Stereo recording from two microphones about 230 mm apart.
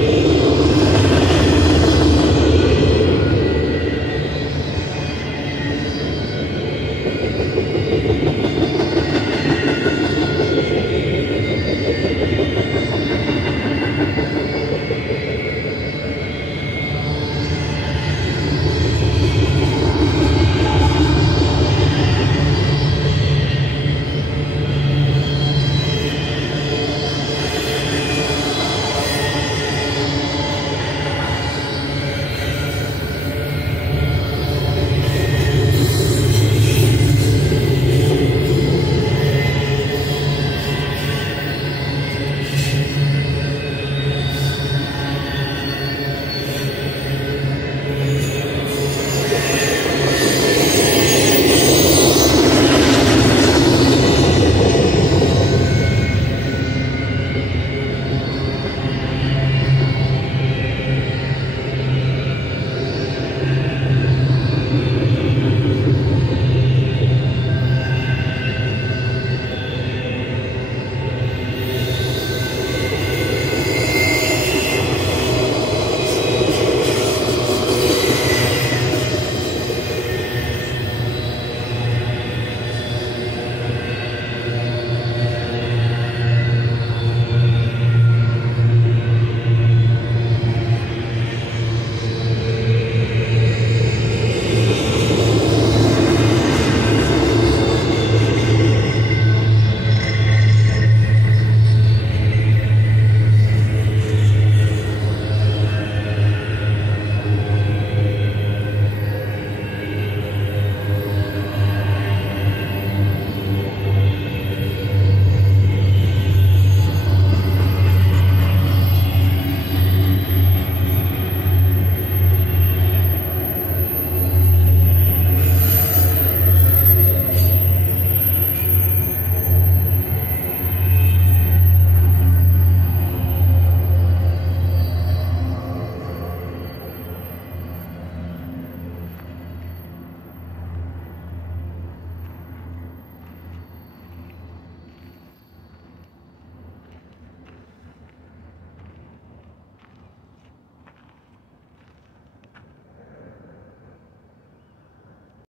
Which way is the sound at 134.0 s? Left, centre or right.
Right.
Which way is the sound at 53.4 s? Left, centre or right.
Centre.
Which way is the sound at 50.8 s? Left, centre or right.
Right.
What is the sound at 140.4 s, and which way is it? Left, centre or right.
Vehicle, centre.